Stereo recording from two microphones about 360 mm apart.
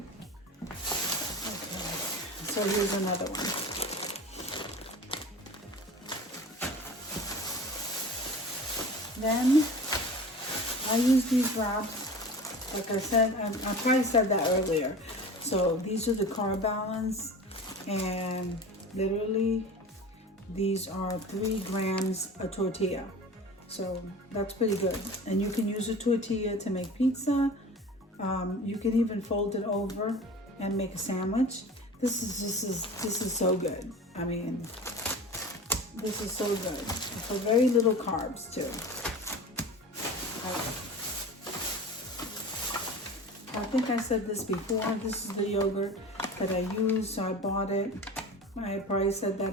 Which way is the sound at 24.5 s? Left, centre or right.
Centre.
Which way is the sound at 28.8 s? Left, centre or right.
Centre.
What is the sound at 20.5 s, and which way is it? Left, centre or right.
Speech, centre.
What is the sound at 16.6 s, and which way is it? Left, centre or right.
Speech, centre.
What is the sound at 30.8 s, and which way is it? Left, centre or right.
Speech, centre.